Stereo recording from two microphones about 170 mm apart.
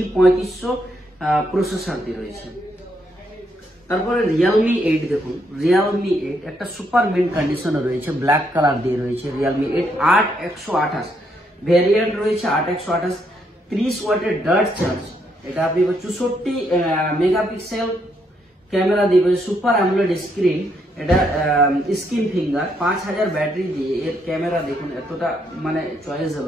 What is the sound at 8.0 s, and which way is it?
Speech, 15° right (ahead or behind).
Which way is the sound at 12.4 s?
Centre (ahead or behind).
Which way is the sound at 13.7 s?
Centre (ahead or behind).